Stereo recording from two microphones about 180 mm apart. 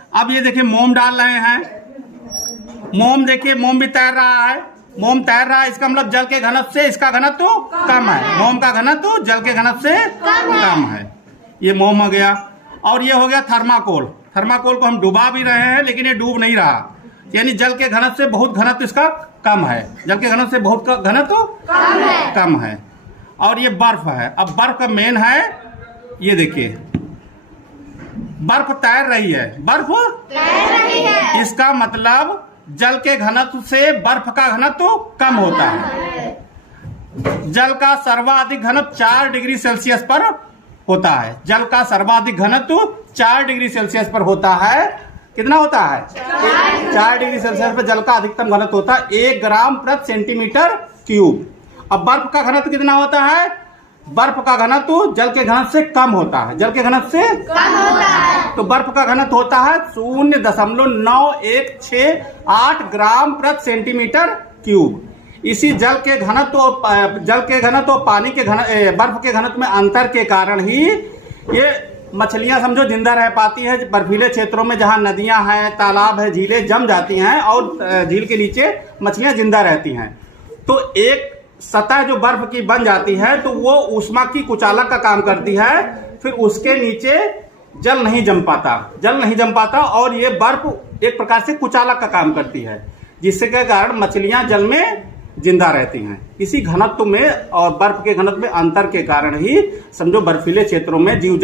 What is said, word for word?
अब ये देखिए मोम डाल रहे हैं, मोम देखिए मोम भी तैर रहा है, मोम तैर रहा है, इसका मतलब जल के घनत्व से इसका घनत्व तो कम है, मोम का घनत्व जल के घनत्व से कम है। ये मोम हो गया। और ये हो गया थर्माकोल। थर्माकोल को हम डुबा भी रहे हैं लेकिन ये डूब नहीं रहा, यानी जल के घनत्व से बहुत घनत्व इसका कम है, जल के घनत्व से बहुत घनत्व कम है कम है। और ये बर्फ है। अब बर्फ का मेन है, ये देखिए बर्फ तैर रही है, बर्फ तैर रही है, इसका मतलब जल के घनत्व से बर्फ का घनत्व कम होता है। जल का सर्वाधिक घनत्व चार डिग्री सेल्सियस पर होता है, जल का सर्वाधिक घनत्व चार डिग्री सेल्सियस पर होता है। कितना होता है? चार डिग्री सेल्सियस पर जल का अधिकतम घनत्व होता है एक ग्राम प्रति सेंटीमीटर क्यूब। अब बर्फ का घनत्व कितना होता है? बर्फ का घनत्व जल के घनत्व से कम होता है, जल के घनत्व से कम होता है, तो बर्फ का घनत्व होता है शून्य दशमलव नौ एक छह आठ ग्राम प्रति सेंटीमीटर क्यूब। इसी जल के घनत्व जल के घनत्व और पानी के घन बर्फ के घनत्व में अंतर के कारण ही ये मछलियां समझो जिंदा रह पाती है। बर्फीले क्षेत्रों में जहां नदियां हैं, तालाब है, झीलें जम जाती हैं और झील के नीचे मछलियां जिंदा रहती हैं, तो एक सतह जो बर्फ की बन जाती है तो वो ऊष्मा की कुचालक का काम करती है, फिर उसके नीचे जल नहीं जम पाता जल नहीं जम पाता और ये बर्फ एक प्रकार से कुचालक का काम करती है, जिससे के कारण मछलियां जल में जिंदा रहती हैं। इसी घनत्व में और बर्फ के घनत्व में अंतर के कारण ही समझो बर्फीले क्षेत्रों में जीव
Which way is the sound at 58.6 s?
15° left (ahead or behind).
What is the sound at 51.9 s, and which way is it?
A woman's voice, 20° left (ahead or behind).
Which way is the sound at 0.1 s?
55° left (ahead or behind).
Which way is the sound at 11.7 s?
55° left (ahead or behind).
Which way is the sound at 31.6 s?
50° left (ahead or behind).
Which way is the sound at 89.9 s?
15° left (ahead or behind).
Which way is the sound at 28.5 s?
55° left (ahead or behind).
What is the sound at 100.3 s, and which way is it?
Speech, 20° left (ahead or behind).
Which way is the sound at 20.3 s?
55° left (ahead or behind).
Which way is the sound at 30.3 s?
35° right (ahead or behind).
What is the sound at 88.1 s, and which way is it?
A man's voice, 20° left (ahead or behind).